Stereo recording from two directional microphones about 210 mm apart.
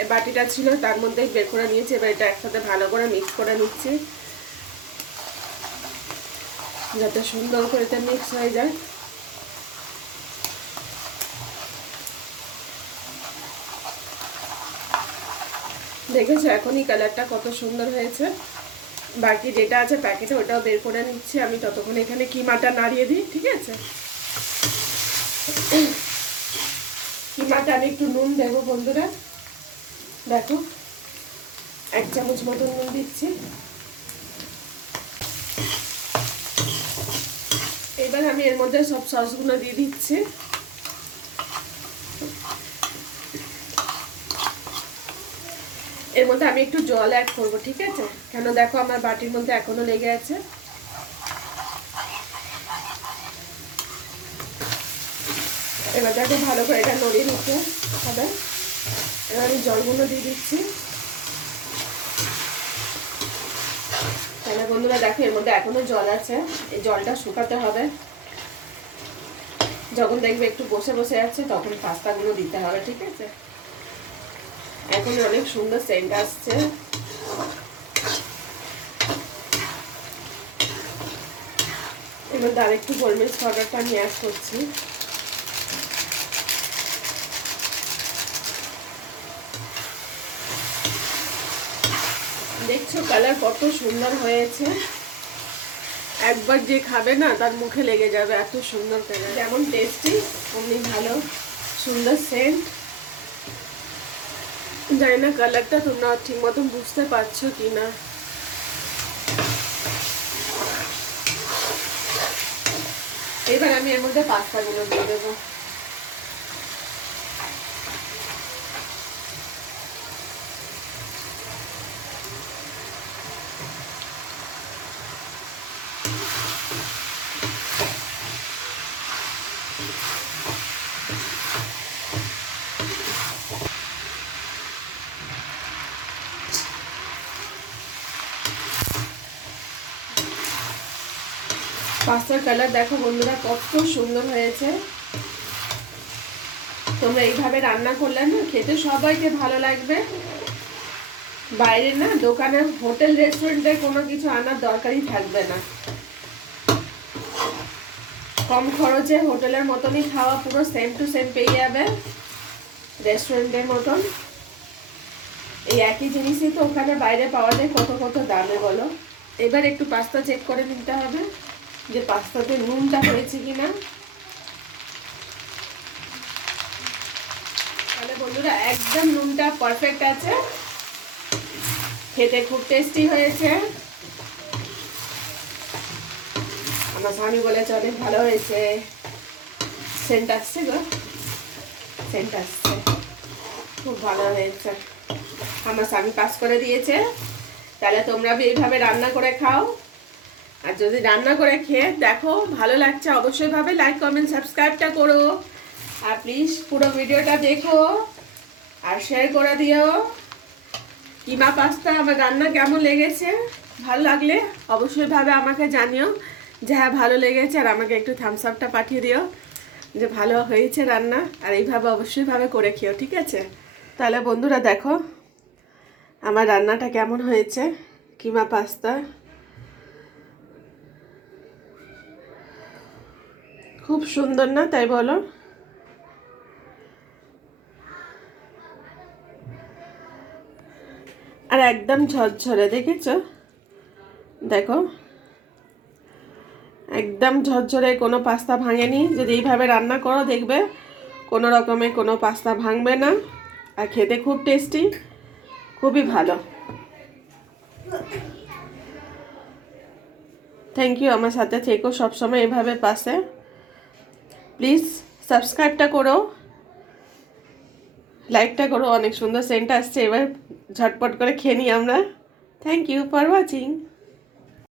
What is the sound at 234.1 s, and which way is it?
Speech, 5° right (ahead or behind).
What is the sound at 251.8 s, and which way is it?
Speech, 5° right (ahead or behind).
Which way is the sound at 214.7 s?
55° right (ahead or behind).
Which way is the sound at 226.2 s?
5° left (ahead or behind).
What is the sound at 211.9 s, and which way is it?
A woman's voice, 55° right (ahead or behind).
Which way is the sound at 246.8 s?
5° right (ahead or behind).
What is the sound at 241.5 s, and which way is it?
Speech, 5° right (ahead or behind).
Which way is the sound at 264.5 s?
5° left (ahead or behind).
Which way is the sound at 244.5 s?
5° right (ahead or behind).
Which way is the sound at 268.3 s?
Centre (ahead or behind).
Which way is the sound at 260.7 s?
Centre (ahead or behind).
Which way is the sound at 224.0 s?
Centre (ahead or behind).